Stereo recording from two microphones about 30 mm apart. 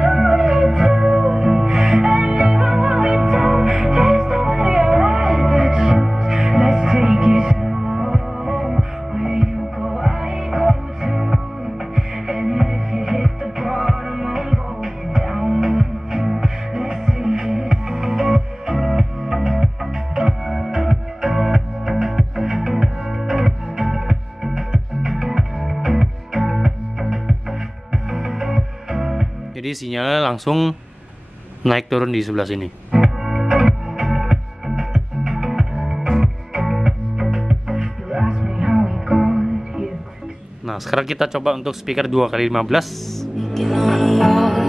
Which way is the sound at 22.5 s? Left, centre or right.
Centre.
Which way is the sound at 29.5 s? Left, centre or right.
Centre.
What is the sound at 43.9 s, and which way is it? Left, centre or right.
Music, centre.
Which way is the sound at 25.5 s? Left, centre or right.
Centre.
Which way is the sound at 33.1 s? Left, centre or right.
Centre.